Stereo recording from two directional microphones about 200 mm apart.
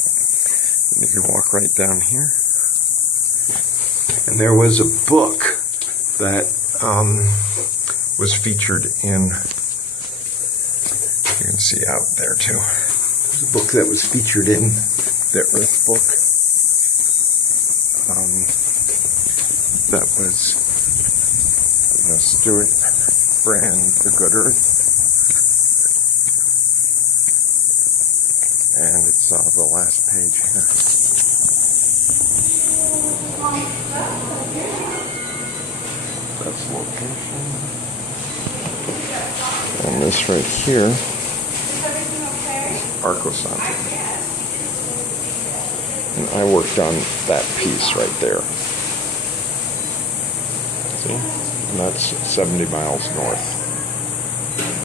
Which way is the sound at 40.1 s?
30° left (ahead or behind).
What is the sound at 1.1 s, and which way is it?
Speech, centre (ahead or behind).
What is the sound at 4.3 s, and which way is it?
Speech, 5° left (ahead or behind).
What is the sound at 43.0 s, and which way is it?
Speech, 5° left (ahead or behind).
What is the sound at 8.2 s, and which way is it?
Speech, 5° left (ahead or behind).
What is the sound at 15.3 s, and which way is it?
Speech, centre (ahead or behind).